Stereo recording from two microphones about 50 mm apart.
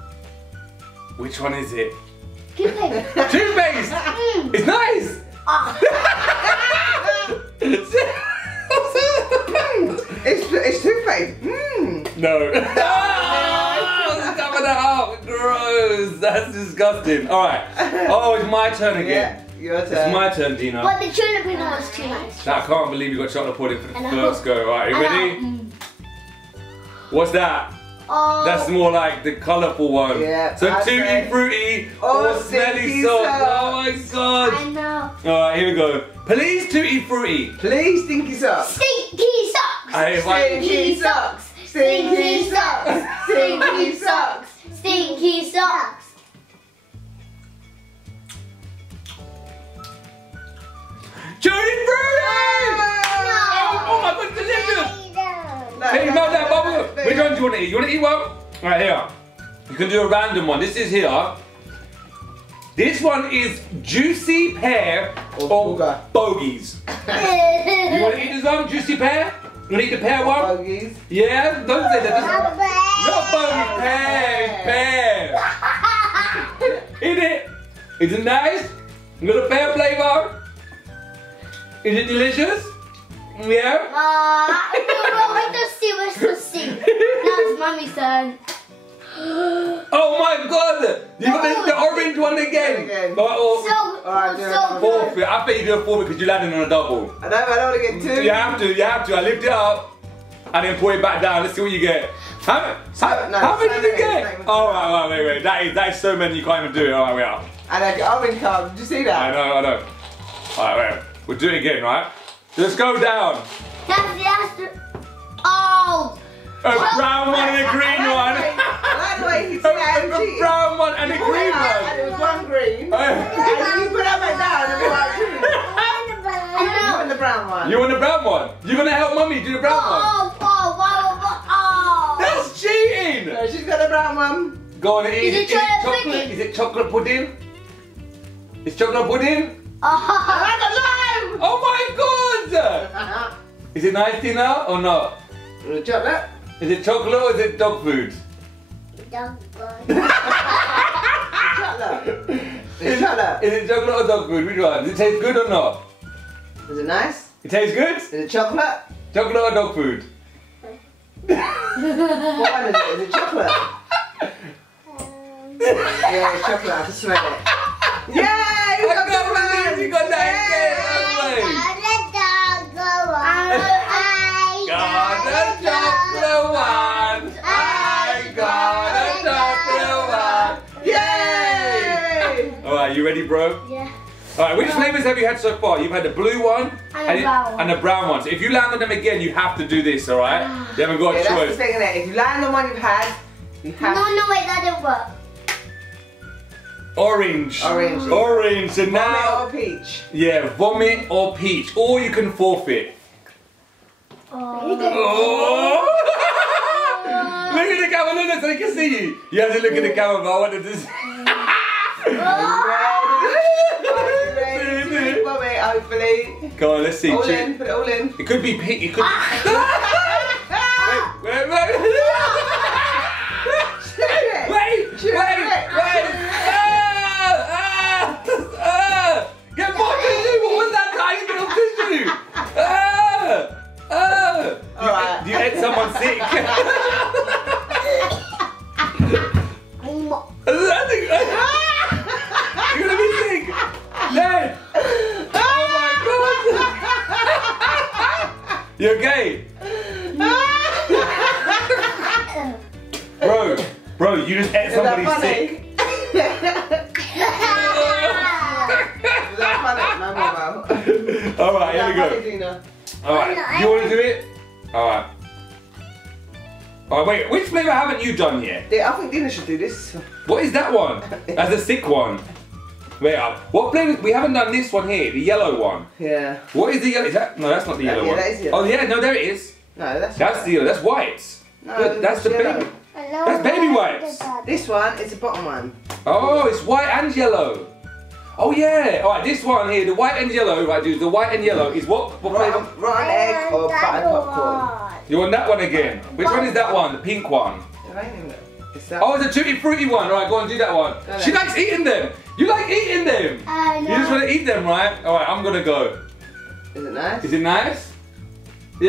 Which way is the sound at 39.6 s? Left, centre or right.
Centre.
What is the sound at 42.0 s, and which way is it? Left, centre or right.
Speech, centre.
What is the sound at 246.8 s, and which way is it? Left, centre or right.
Snicker, centre.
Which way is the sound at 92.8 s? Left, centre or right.
Centre.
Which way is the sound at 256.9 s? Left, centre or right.
Centre.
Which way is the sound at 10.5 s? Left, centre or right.
Centre.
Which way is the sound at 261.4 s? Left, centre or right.
Centre.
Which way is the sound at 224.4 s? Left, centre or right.
Centre.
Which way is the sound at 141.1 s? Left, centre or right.
Centre.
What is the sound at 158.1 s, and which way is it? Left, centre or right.
Speech, centre.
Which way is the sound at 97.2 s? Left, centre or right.
Left.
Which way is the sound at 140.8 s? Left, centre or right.
Left.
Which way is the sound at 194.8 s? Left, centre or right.
Centre.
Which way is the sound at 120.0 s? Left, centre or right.
Centre.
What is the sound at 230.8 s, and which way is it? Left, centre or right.
Chuckle, centre.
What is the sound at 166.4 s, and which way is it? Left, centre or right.
Speech, centre.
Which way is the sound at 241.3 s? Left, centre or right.
Centre.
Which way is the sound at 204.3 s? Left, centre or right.
Centre.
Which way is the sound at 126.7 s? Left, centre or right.
Centre.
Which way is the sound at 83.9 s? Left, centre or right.
Centre.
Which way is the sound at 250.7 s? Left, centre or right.
Centre.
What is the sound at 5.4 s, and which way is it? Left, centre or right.
Music, centre.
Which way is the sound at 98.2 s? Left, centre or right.
Centre.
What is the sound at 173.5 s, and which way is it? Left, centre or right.
Child singing, centre.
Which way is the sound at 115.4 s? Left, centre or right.
Centre.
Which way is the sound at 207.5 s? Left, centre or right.
Centre.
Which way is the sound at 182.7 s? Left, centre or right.
Centre.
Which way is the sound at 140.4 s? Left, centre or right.
Centre.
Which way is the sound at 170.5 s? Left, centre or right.
Centre.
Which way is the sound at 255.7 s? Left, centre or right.
Centre.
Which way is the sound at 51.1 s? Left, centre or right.
Centre.